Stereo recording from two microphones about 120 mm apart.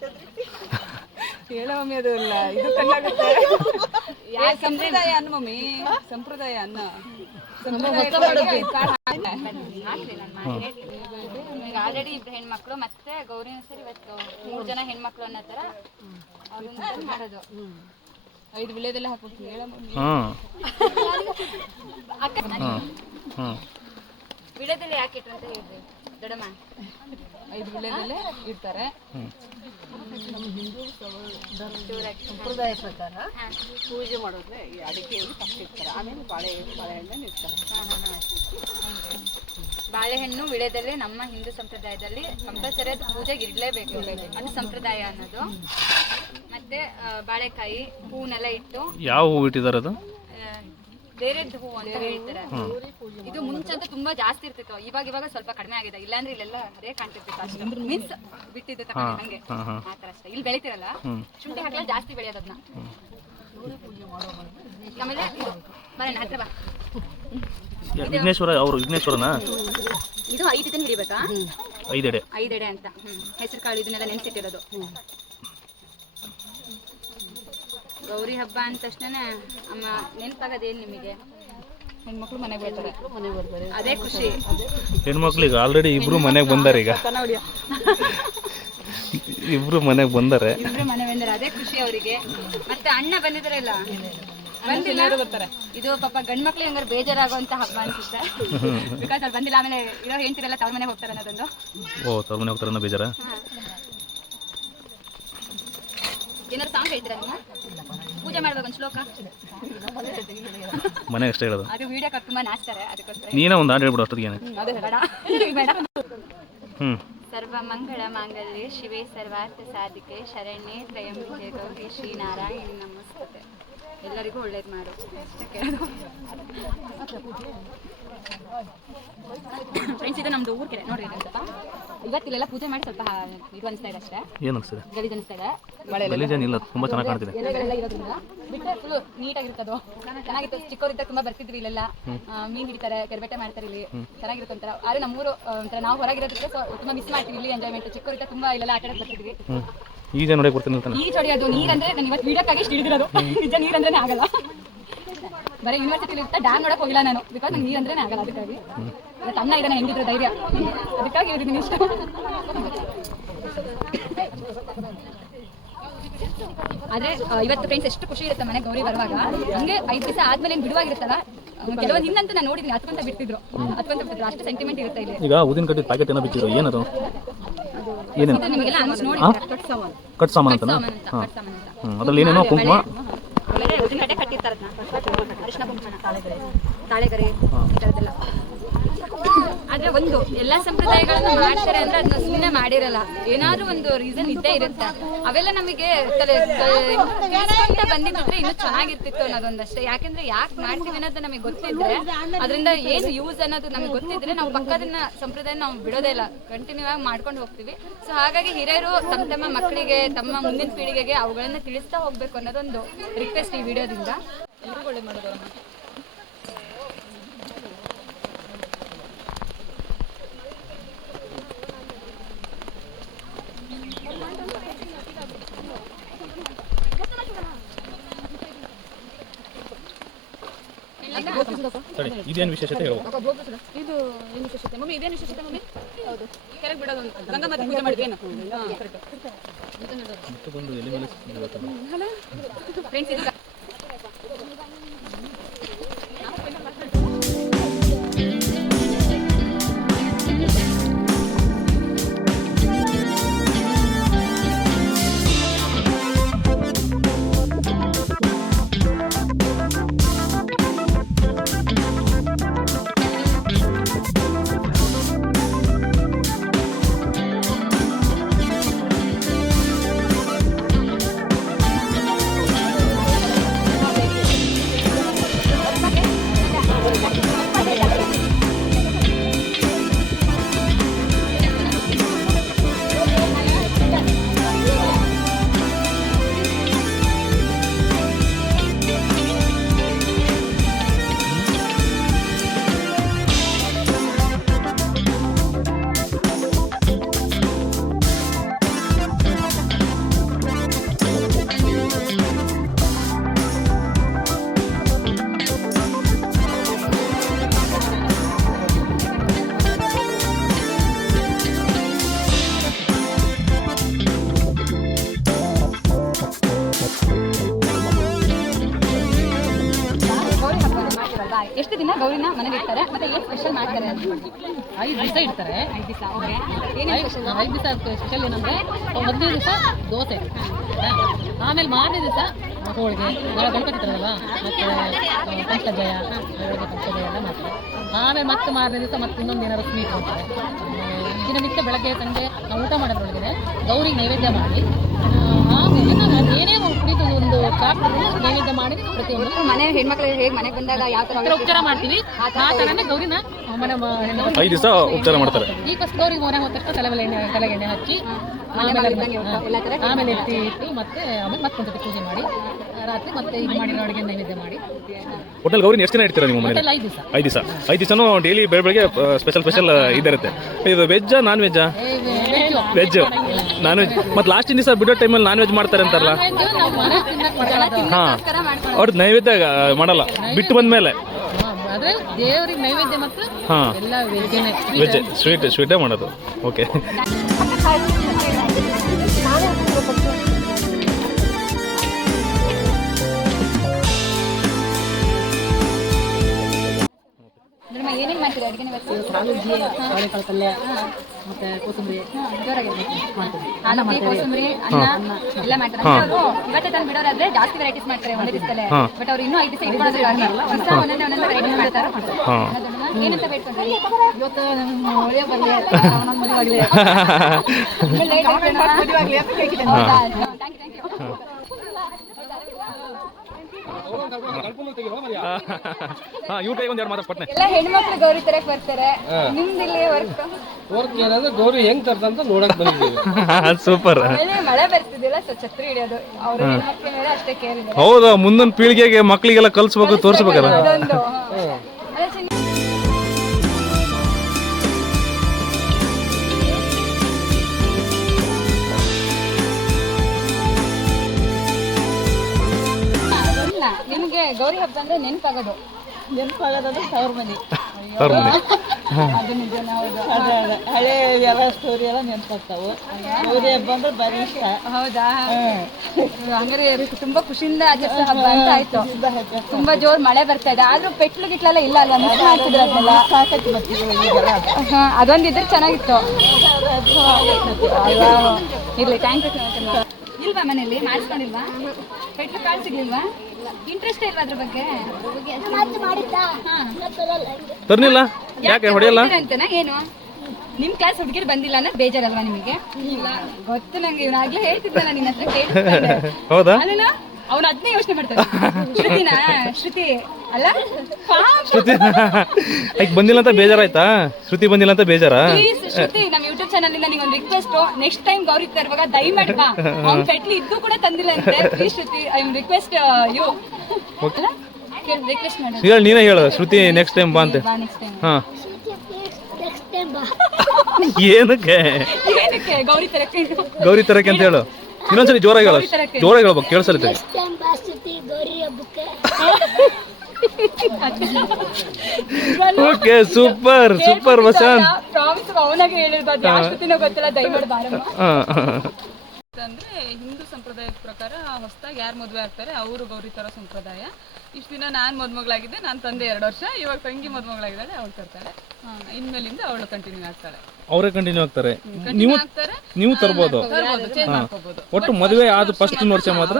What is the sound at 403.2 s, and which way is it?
A woman's voice, 35° right (ahead or behind).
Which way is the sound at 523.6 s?
5° right (ahead or behind).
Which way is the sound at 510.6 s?
55° right (ahead or behind).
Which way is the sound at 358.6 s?
30° right (ahead or behind).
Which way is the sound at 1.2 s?
90° right.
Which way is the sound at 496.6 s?
45° right (ahead or behind).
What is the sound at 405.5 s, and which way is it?
Speech, 30° right (ahead or behind).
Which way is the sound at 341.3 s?
35° right (ahead or behind).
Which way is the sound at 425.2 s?
Centre (ahead or behind).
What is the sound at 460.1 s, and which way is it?
Speech, 40° right (ahead or behind).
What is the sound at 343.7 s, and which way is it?
Speech, 40° right (ahead or behind).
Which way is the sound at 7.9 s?
90° right.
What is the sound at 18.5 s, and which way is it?
A woman's voice, 90° right.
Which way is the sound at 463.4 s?
50° right (ahead or behind).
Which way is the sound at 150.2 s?
25° right (ahead or behind).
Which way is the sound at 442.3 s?
Centre (ahead or behind).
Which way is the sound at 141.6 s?
30° right (ahead or behind).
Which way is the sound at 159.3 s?
50° right (ahead or behind).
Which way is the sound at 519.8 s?
35° right (ahead or behind).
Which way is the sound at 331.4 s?
40° right (ahead or behind).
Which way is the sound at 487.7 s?
5° right (ahead or behind).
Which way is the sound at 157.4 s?
50° right (ahead or behind).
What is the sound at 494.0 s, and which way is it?
A woman's voice, 45° right (ahead or behind).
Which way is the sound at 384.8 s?
30° right (ahead or behind).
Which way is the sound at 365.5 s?
30° right (ahead or behind).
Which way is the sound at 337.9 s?
40° right (ahead or behind).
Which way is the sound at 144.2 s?
35° right (ahead or behind).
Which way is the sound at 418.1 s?
25° right (ahead or behind).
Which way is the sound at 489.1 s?
70° right (ahead or behind).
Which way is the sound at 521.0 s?
5° right (ahead or behind).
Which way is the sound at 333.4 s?
40° right (ahead or behind).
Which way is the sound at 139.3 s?
40° right (ahead or behind).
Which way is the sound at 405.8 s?
10° right (ahead or behind).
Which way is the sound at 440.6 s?
15° right (ahead or behind).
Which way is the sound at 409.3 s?
30° right (ahead or behind).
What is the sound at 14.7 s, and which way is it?
Speech, 60° right (ahead or behind).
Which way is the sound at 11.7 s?
65° right (ahead or behind).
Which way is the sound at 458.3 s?
35° right (ahead or behind).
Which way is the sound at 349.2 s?
30° right (ahead or behind).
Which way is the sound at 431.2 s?
40° right (ahead or behind).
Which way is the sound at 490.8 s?
60° right (ahead or behind).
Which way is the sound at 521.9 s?
65° right (ahead or behind).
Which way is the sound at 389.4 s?
Centre (ahead or behind).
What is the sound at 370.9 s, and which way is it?
Speech, 30° right (ahead or behind).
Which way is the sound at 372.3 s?
40° right (ahead or behind).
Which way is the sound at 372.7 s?
25° right (ahead or behind).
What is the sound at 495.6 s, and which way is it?
Speech, 5° right (ahead or behind).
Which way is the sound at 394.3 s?
Centre (ahead or behind).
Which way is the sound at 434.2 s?
25° right (ahead or behind).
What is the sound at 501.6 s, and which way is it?
Speech, 5° right (ahead or behind).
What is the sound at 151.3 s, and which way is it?
A woman's voice, 55° right (ahead or behind).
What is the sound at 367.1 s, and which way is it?
Speech, 25° right (ahead or behind).